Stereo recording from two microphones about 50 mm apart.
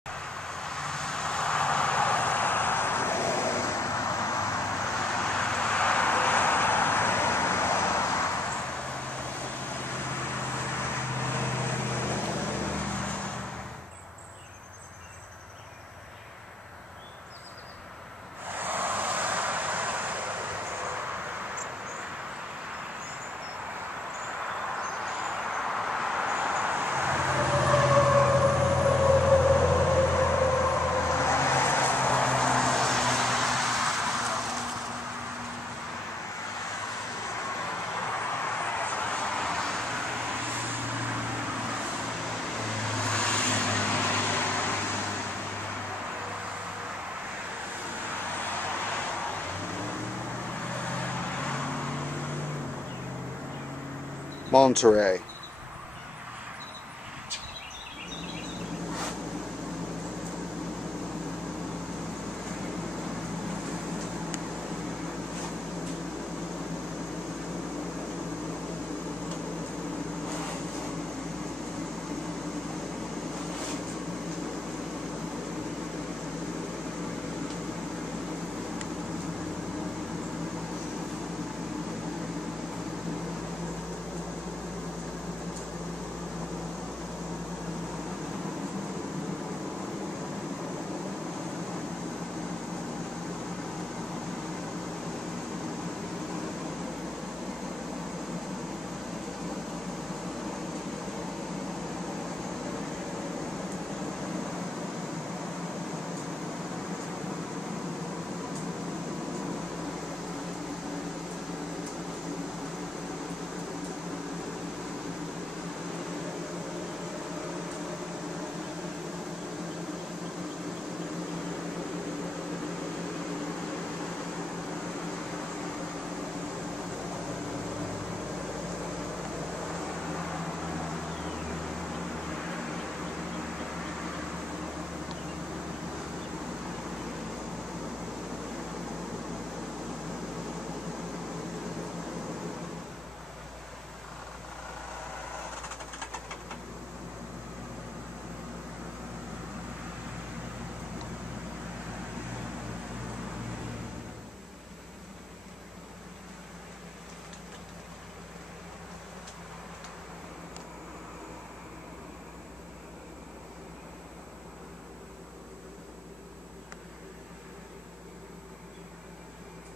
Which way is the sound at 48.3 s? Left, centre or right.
Left.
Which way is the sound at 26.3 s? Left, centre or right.
Right.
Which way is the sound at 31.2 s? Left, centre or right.
Left.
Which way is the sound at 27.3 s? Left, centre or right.
Right.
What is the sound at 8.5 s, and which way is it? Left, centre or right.
Vehicle, left.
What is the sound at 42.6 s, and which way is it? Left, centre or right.
Vehicle, left.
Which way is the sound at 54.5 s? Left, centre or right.
Centre.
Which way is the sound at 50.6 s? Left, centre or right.
Left.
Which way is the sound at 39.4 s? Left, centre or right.
Centre.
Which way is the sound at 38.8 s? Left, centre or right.
Left.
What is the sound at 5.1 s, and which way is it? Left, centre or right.
Vehicle, left.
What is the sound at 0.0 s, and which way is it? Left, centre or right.
Vehicle, left.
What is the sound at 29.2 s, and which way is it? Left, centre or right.
Vehicle, centre.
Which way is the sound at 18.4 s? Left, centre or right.
Right.